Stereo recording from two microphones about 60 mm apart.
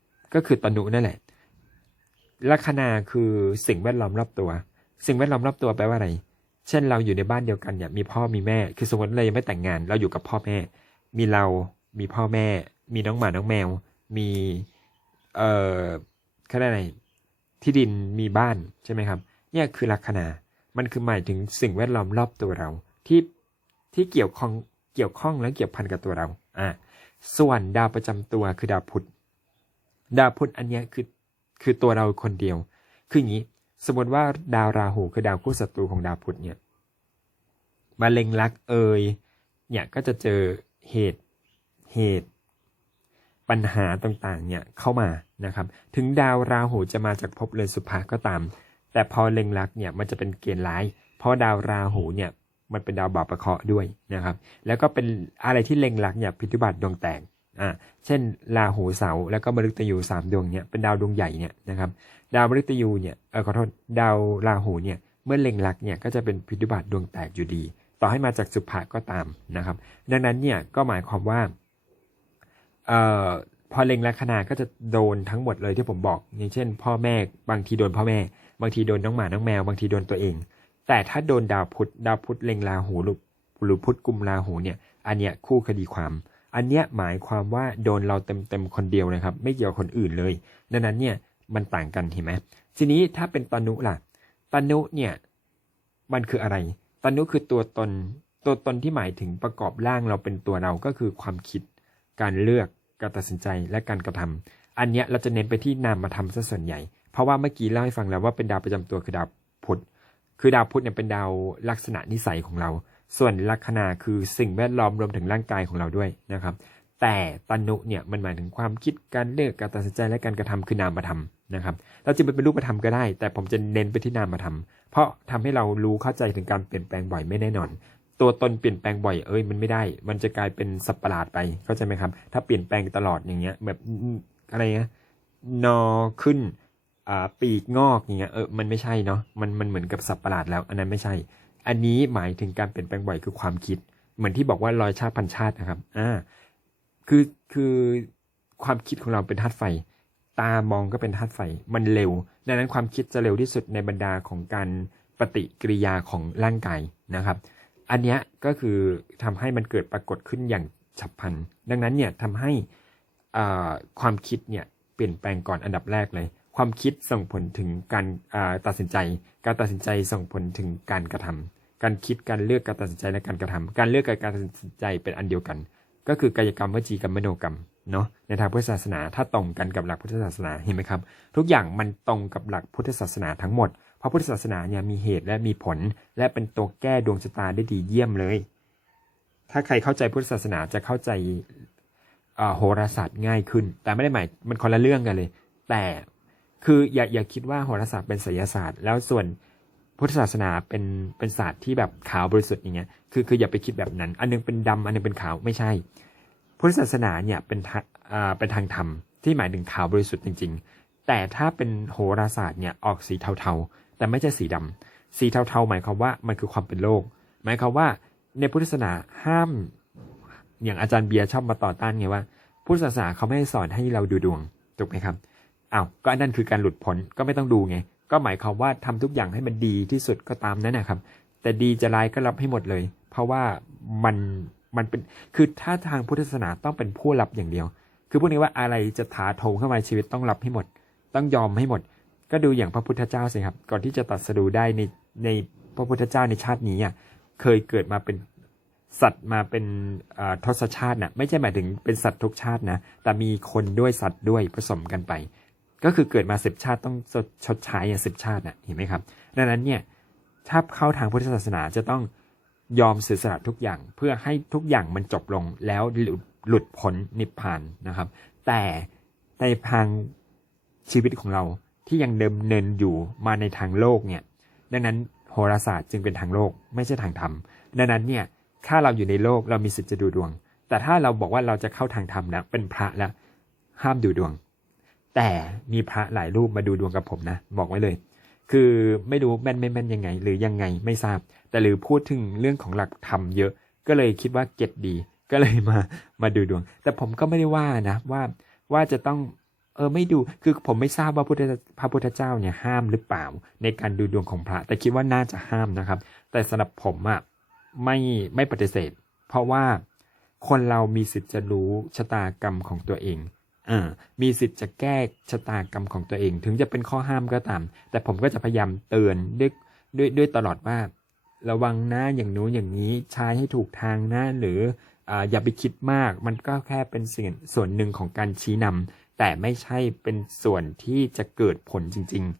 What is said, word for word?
ก็คือตนุนั่นแหละลัคนาคือสิ่งแวดล้อมรอบตัวสิ่งแวดล้อมรอบตัวแปลว่าอะไรเช่นเราอยู่ในบ้านเดียวกันเนี่ยมีพ่อมีแม่คือสมมติเรายังไม่แต่งงานเราอยู่กับพ่อแม่มีเรามีพ่อแม่มีน้องหมาน้องแมวมีเอ่อเขาเรียกอะไรที่ดินมีบ้านใช่ไหมครับเนี่ยคือลัคนามันคือหมายถึงสิ่งแวดล้อมรอบตัวเราที่ที่เกี่ยวข้องเกี่ยวข้องและเกี่ยวพันกับตัวเราอ่ะส่วนดาวประจำตัวคือดาวพุธดาวพุธอันนี้คือคือตัวเราคนเดียวคืออย่างนี้สมมติว่าดาวราหูคือดาวคู่ศัตรูของดาวพุธเนี่ยมาเล็งลักเอยเนี่ยก็จะเจอเหตุเหตุปัญหาต่างๆเนี่ยเข้ามานะครับถึงดาวราหูจะมาจากภพเรือนสุภะก็ตามแต่พอเล็งลักเนี่ยมันจะเป็นเกณฑ์ร้ายเพราะดาวราหูเนี่ยมันเป็นดาวบาปประเคราะห์ด้วยนะครับแล้วก็เป็นอะไรที่เล็งลักเนี่ยพิทุบาทดวงแตกอ่าเช่นราหูเสาร์แล้วก็มฤตยูสามดวงเนี่ยเป็นดาวดวงใหญ่เนี่ยนะครับดาวมฤตยูเนี่ยเออขอโทษดาวราหูเนี่ยเมื่อเล็งลักเนี่ยก็จะเป็นพิทุบาทดวงแตกอยู่ดีต่อให้มาจากสุภะก็ตามนะครับดังนั้นเนี่ยก็หมายความว่าเอ่อพอเล็งลัคนาก็จะโดนทั้งหมดเลยที่ผมบอกอย่างเช่นพ่อแม่บางทีโดนพ่อแม่บางทีโดนน้องหมาน้องแมวบางทีโดนตัวเองแต่ถ้าโดนดาวพุธดาวพุธเล็งราหูหรือหรือพุธกุมราหูเนี่ยอันเนี้ยคู่คดีความอันเนี้ยหมายความว่าโดนเราเต็มเต็มคนเดียวนะครับไม่เกี่ยวกับคนอื่นเลยดังนั้นเนี่ยมันต่างกันเห็นไหมทีนี้ถ้าเป็นตนุล่ะตนุเนี่ยมันคืออะไรตนุคือตัวตนตัวตนที่หมายถึงประกอบร่างเราเป็นตัวเราก็คือความคิดการเลือกการตัดสินใจและการกระทำอันเนี้ยเราจะเน้นไปที่นามธรรมซะส่วนใหญ่เพราะว่าเมื่อกี้เล่าให้ฟังแล้วว่าเป็นดาวประจำตัวคือดาวพุธคือดาวพุธเนี่ยเป็นดาวลักษณะนิสัยของเราส่วนลัคนาคือสิ่งแวดล้อมรวมถึงร่างกายของเราด้วยนะครับแต่ตนุเนี่ยมันหมายถึงความคิดการเลือกการตัดสินใจและการกระทำคือนามธรรมนะครับเราจะเป็นรูปธรรมก็ได้แต่ผมจะเน้นไปที่นามธรรมเพราะทำให้เรารู้เข้าใจถึงการเปลี่ยนแปลงบ่อยไม่แน่นอนตัวตนเปลี่ยนแปลงบ่อยเอ้ยมันไม่ได้มันจะกลายเป็นสัตว์ประหลาดไปเข้าใจไหมครับถ้าเปลี่ยนแปลงตลอดอย่างเงี้ยแบบอะไรเงี้ยนอขึ้นอ่าปีกงอกอย่างเงี้ยเออมันไม่ใช่เนาะมันมันเหมือนกับสัตว์ประหลาดแล้วอันนั้นไม่ใช่อันนี้หมายถึงการเปลี่ยนแปลงบ่อยคือความคิดเหมือนที่บอกว่าร้อยชาติพันชาตินะครับอ่าคือคือความคิดของเราเป็นธาตุไฟตามองก็เป็นธาตุไฟมันเร็วดังนั้นความคิดจะเร็วที่สุดในบรรดาของการปฏิกิริยาของร่างกายนะครับอันเนี้ยก็คือทำให้มันเกิดปรากฏขึ้นอย่างฉับพลันดังนั้นเนี่ยทำให้อ่าความคิดเนี่ยเปลี่ยนแปลงก่อนอันดับแรกเลยความคิดส่งผลถึงการตัดสินใจการตัดสินใจส่งผลถึงการกระทำ การคิดการเลือกการตัดสินใจและการกระทำการเลือกกับการตัดสินใจเป็นอันเดียวกันก็คือกายกรรมวจีกรรมมโนกรรมเนาะในทางพุทธศาสนาถ้าตรงกันกับหลักพุทธศาสนาเห็นไหมครับทุกอย่างมันตรงกับหลักพุทธศาสนาทั้งหมดเพราะพุทธศาสนาเนี่ยมีเหตุและมีผลและเป็นตัวแก้ดวงชะตาได้ดีเยี่ยมเลยถ้าใครเข้าใจพุทธศาสนาจะเข้าใจโหราศาสตร์ง่ายขึ้นแต่ไม่ได้หมายมันคนละเรื่องกันเลยแต่คืออย่าอย่าคิดว่าโหราศาสตร์เป็นไสยศาสตร์แล้วส่วนพุทธศาสนาเป็นเป็นศาสตร์ที่แบบขาวบริสุทธิ์อย่างเงี้ยคือคืออย่าไปคิดแบบนั้นอันนึงเป็นดำอันนึงเป็นขาวไม่ใช่พุทธศาสนาเนี่ยเป็นอ่าเป็นทางธรรมที่หมายถึงขาวบริสุทธิ์จริงๆแต่ถ้าเป็นโหราศาสตร์เนี่ยออกสีเทาๆแต่ไม่ใช่สีดำสีเทาๆหมายความว่ามันคือความเป็นโลกหมายความว่าในพุทธศาสนาห้ามอย่างอาจารย์เบียร์ชอบมาต่อต้านไงว่าพุทธศาสนาเขาไม่ให้สอนให้เราดูดวงถูกไหมครับอ้าวก็นั่นคือการหลุดพ้นก็ไม่ต้องดูไงก็หมายความว่าทำทุกอย่างให้มันดีที่สุดก็ตามนั้นนะครับแต่ดีจะร้ายก็รับให้หมดเลยเพราะว่ามันมันเป็นคือถ้าทางพุทธศาสนาต้องเป็นผู้รับอย่างเดียวคือพูดง่ายว่าอะไรจะถาโถมเข้ามาในชีวิตต้องรับให้หมดต้องยอมให้หมดก็ดูอย่างพระพุทธเจ้าสิครับก่อนที่จะตรัสรู้ได้ในในพระพุทธเจ้าในชาตินี้อ่ะเคยเกิดมาเป็นสัตว์มาเป็นทศชาติน่ะไม่ใช่หมายถึงเป็นสัตว์ทุกชาตินะแต่มีคนด้วยสัตว์ด้วยผสมกันไปก็คือเกิดมาสิบชาติต้องชดใช้อ่ะสิบชาติน่ะเห็นไหมครับดังนั้นเนี่ยถ้าเข้าทางพุทธศาสนาจะต้องยอมเสียสละทุกอย่างเพื่อให้ทุกอย่างมันจบลงแล้วหลุดพ้นนิพพานนะครับแต่ในทางชีวิตของเราที่ยังเดิมเนินอยู่มาในทางโลกเนี่ยดังนั้นโหราศาสตร์จึงเป็นทางโลกไม่ใช่ทางธรรมดังนั้นเนี่ยถ้าเราอยู่ในโลกเรามีสิทธิ์จะดูดวงแต่ถ้าเราบอกว่าเราจะเข้าทางธรรมนะเป็นพระแล้วห้ามดูดวงแต่มีพระหลายรูปมาดูดวงกับผมนะบอกไว้เลยคือไม่รู้แม่นไม่แม่นยังไงหรือยังไงไม่ทราบแต่หรือพูดถึงเรื่องของหลักธรรมเยอะก็เลยคิดว่าเก็ตดีก็เลยมามาดูดวงแต่ผมก็ไม่ได้ว่านะว่าว่าจะต้องเออไม่ดูคือผมไม่ทราบว่าพุทธพระพุทธเจ้าเนี่ยห้ามหรือเปล่าในการดูดวงของพระแต่คิดว่าน่าจะห้ามนะครับแต่สำหรับผมอ่ะไม่ไม่ปฏิเสธเพราะว่าคนเรามีสิทธิ์จะรู้ชะตากรรมของตัวเองเออมีสิทธิ์จะแก้ชะตากรรมของตัวเองถึงจะเป็นข้อห้ามก็ตามแต่ผมก็จะพยายามเตือนด้วยด้วยด้วยตลอดว่าระวังนะอย่างนู้นอย่างนี้ใช้ให้ถูกทางนะหรืออ่าอย่าไปคิดมากมันก็แค่เป็นสิ่งส่วนหนึ่งของการชี้นำแต่ไม่ใช่เป็นส่วนที่จะเกิดผลจริง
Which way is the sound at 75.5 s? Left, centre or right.
Left.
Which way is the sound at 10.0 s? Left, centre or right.
Centre.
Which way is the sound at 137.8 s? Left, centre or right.
Left.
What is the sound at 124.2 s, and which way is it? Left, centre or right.
Speech, left.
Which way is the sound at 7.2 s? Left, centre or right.
Left.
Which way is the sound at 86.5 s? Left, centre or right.
Left.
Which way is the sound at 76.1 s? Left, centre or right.
Left.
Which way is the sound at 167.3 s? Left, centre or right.
Left.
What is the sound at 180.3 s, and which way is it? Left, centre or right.
Speech, left.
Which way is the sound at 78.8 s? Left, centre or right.
Centre.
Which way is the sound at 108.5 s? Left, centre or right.
Left.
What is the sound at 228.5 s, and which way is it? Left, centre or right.
Speech, left.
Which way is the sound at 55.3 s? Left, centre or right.
Left.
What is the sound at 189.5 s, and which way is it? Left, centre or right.
Speech, centre.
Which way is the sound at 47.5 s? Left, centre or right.
Left.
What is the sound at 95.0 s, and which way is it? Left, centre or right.
Speech, centre.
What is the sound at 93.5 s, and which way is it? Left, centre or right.
Speech, left.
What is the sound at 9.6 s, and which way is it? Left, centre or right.
Speech, left.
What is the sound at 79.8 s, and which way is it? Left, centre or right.
Speech, left.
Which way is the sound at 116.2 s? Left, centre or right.
Left.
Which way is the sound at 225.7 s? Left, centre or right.
Left.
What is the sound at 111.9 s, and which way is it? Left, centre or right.
Speech, left.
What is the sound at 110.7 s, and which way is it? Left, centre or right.
Speech, centre.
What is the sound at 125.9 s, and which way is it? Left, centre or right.
Speech, left.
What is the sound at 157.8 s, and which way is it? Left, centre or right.
Speech, left.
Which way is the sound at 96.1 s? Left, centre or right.
Left.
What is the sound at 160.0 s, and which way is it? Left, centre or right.
Speech, left.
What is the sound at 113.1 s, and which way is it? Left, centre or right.
Speech, left.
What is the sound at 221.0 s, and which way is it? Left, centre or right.
Speech, left.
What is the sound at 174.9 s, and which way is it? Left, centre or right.
Speech, centre.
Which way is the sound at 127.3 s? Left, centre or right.
Left.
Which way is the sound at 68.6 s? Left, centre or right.
Left.